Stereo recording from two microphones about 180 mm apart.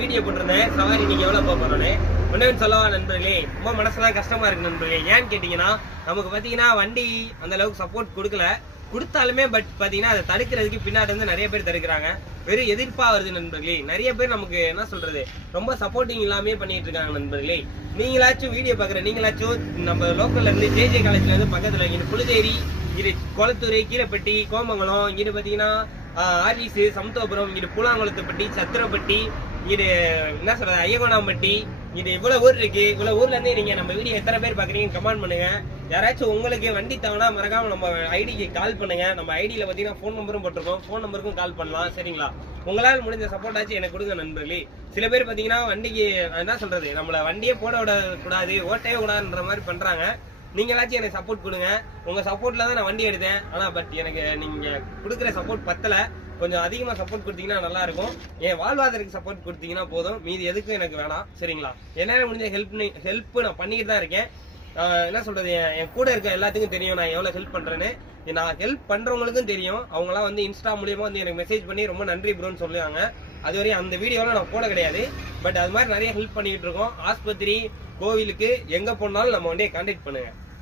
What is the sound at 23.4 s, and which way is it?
Speech, 25° left (ahead or behind).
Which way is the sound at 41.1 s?
25° left (ahead or behind).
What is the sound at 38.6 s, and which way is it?
Speech, 25° left (ahead or behind).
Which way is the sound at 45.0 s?
30° left (ahead or behind).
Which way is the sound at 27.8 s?
20° left (ahead or behind).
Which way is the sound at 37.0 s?
20° left (ahead or behind).